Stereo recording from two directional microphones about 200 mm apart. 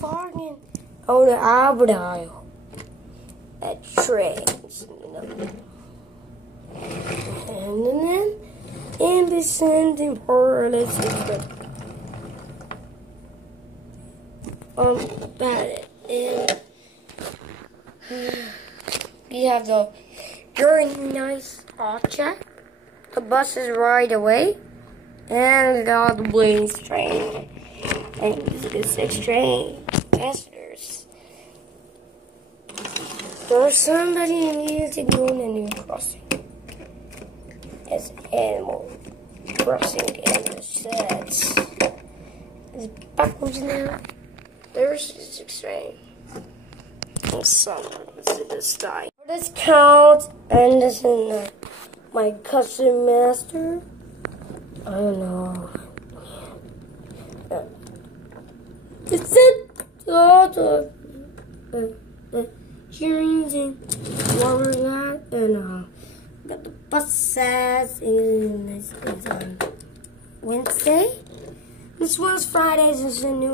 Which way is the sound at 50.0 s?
10° right (ahead or behind).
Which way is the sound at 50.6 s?
Centre (ahead or behind).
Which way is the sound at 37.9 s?
Centre (ahead or behind).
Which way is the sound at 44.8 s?
5° left (ahead or behind).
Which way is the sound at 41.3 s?
25° right (ahead or behind).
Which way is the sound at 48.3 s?
15° right (ahead or behind).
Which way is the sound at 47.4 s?
25° right (ahead or behind).